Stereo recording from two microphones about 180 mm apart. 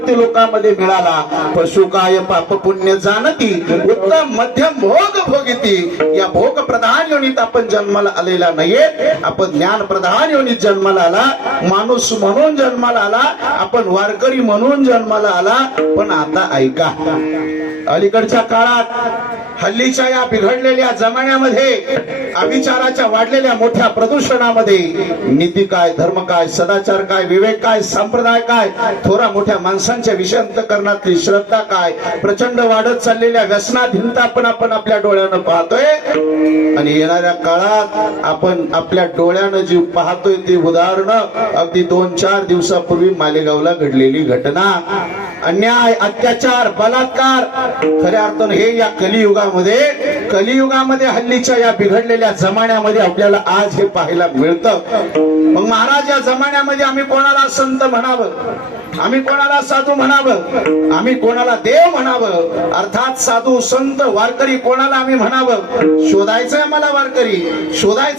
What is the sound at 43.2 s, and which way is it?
A man's voice, 65° right (ahead or behind).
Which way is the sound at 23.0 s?
70° right (ahead or behind).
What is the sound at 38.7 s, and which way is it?
A man's voice, 65° right (ahead or behind).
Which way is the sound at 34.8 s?
65° right (ahead or behind).